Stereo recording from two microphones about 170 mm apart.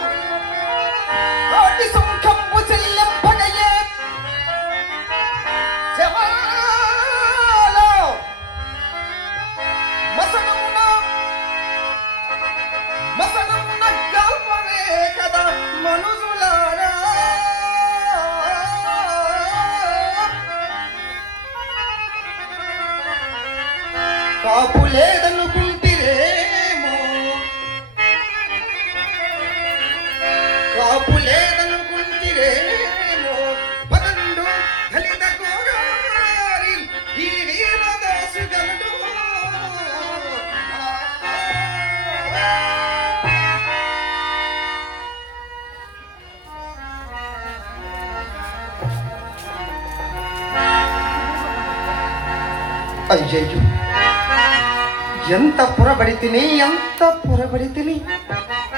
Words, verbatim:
కాపులేదనుకుంటిరేమో కాపులేదనుకుంటిరేమో పదండు దళిత గోగారి ఈ వీరదాసు గలడు అయ్యయ్యో ఎంత పొరబడితిని ఎంత పొరబడితిని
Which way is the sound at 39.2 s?
35° right (ahead or behind).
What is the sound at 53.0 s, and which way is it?
A man's voice, 10° right (ahead or behind).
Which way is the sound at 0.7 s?
25° right (ahead or behind).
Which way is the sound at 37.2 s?
40° right (ahead or behind).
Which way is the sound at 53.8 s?
10° right (ahead or behind).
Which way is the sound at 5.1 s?
20° right (ahead or behind).